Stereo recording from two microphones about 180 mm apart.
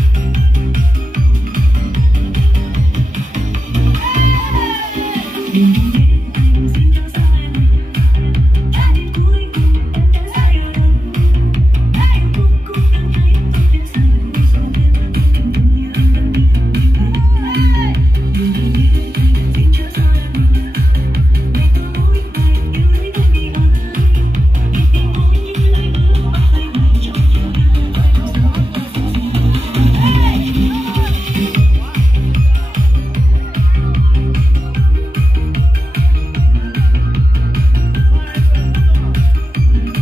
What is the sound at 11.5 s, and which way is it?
Music, 40° right (ahead or behind).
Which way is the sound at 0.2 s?
45° right (ahead or behind).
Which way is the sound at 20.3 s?
60° right (ahead or behind).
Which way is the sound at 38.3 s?
55° right (ahead or behind).